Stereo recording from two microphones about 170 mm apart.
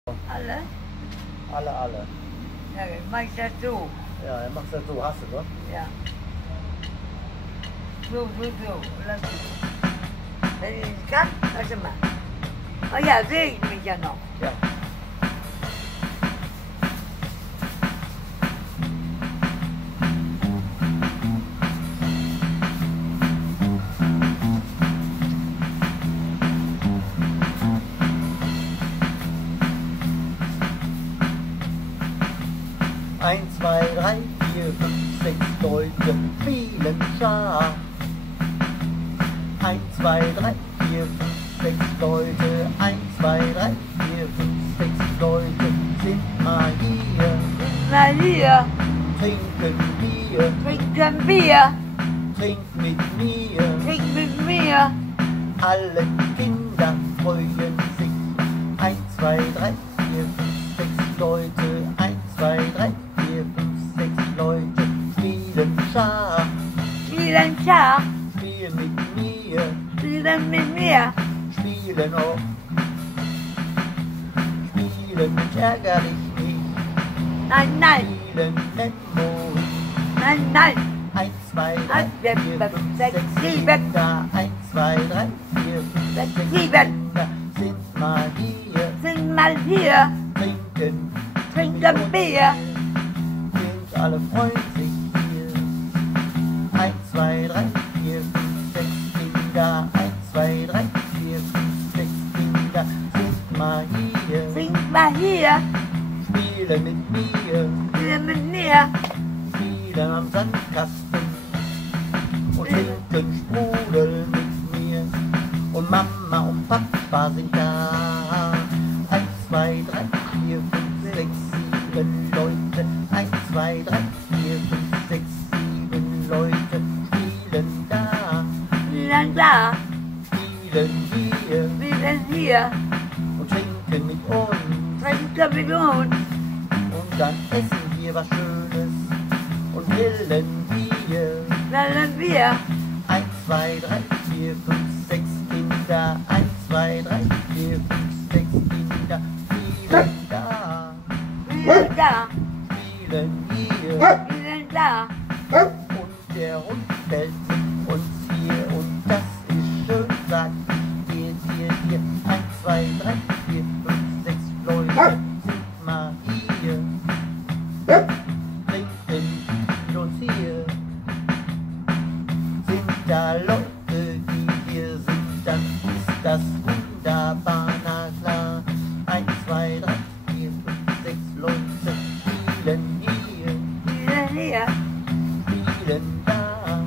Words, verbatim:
Alle? Alle, alle. Ja, ik maak dat toe. Ja, je mag dat toe, hartstikke hoor. Ja. Zo, zo, zo. Laat het. Kan? Laat het maar. Oh ja, weet je met nog. Ja. eins, zwei, drei, vier, fünf, sechs Leute spielen Schach. eins, zwei, drei, vier, fünf, sechs Leute. eins, zwei, drei, vier, fünf, sechs Leute sind mal hier. Mal hier. Trinken Bier. Trinken Bier. Trink mit mir. Trink mit mir. Alle Kinder freuen sich. eins, zwei, drei, vier, fünf, sechs Leute. eins, zwei, drei, vier, fünf, sechs Leute spielen Schach. Spielen Schach. Spielen mit mir. Spielen mit mir. Spielen auch. Spielen mit ärger dich nicht. Nein, nein. Spielen Memory. Nein, nein. eins, zwei, drei, vier, fünf, sechs, sieben. eins, zwei, drei, vier, fünf, sechs, sieben. Sind mal hier. Sind mal hier. Trinken. Trinken Bier. Sind alle freuen sich hier. eins, zwei, drei, vier, fünf, sechs Kinder. eins, zwei, drei, vier, fünf, sechs Kinder. Sind mal hier. Sind mal hier. Spielen mit mir. Spielen mit mir. Spielen am Sandkasten. Und trinken Sprudel mit mir. Und Mama und Papa sind da. eins, zwei, drei, vier, fünf, sechs, sieben Leute. eins, zwei, drei, vier, fünf, sechs, sieben Leute spielen da. Spielen da. Spielen hier. Spielen hier. Und trinken mit uns. Trinken mit uns. Und dann essen wir was Schönes. Und grillen wir. Grillen wir. eins, zwei, drei, vier, fünf, sechs Kinder. eins, zwei, drei, vier, fünf, sechs Kinder. Spielen da. Spielen da. Spielen hier. Spielen da. Und der Hund fällt mit uns hier. Und das ist schön, sagt ich dir, dir, dir. eins, zwei, drei, vier, fünf, sechs Leute sind mal hier. Trinken mit uns hier. Sind da Leute, die hier sind, dann ist das wunderbar, na klar. eins, zwei, drei, vier, fünf, sechs Leute spielen hier. Spielen hier. Spielen da.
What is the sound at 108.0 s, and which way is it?
Music, 10° right (ahead or behind).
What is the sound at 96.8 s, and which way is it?
Music, 20° left (ahead or behind).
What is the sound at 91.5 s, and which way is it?
Speech, 10° right (ahead or behind).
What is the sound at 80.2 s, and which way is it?
Speech, 10° right (ahead or behind).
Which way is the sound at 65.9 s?
20° left (ahead or behind).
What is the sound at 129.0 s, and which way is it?
Music, 10° right (ahead or behind).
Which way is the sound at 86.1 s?
10° right (ahead or behind).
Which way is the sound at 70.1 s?
10° right (ahead or behind).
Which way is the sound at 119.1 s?
20° left (ahead or behind).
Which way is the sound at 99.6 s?
20° left (ahead or behind).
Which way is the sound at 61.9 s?
20° left (ahead or behind).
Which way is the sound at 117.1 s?
20° left (ahead or behind).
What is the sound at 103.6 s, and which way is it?
Music, 20° left (ahead or behind).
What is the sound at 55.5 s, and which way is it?
Music, 20° left (ahead or behind).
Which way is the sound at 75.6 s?
20° left (ahead or behind).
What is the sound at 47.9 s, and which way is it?
Music, 10° right (ahead or behind).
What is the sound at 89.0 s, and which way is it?
Speech, 10° right (ahead or behind).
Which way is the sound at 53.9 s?
10° right (ahead or behind).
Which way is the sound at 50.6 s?
10° right (ahead or behind).